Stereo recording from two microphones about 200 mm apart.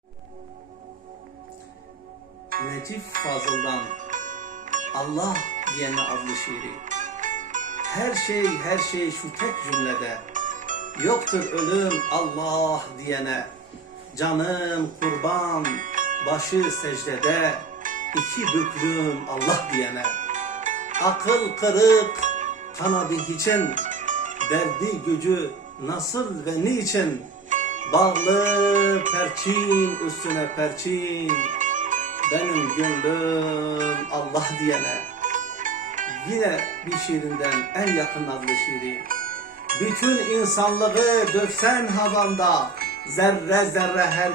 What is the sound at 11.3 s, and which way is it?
Speech, 40° right (ahead or behind).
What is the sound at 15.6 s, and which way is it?
Music, 40° right (ahead or behind).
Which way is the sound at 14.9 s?
40° right (ahead or behind).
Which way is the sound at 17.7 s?
40° right (ahead or behind).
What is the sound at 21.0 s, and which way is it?
Music, 15° left (ahead or behind).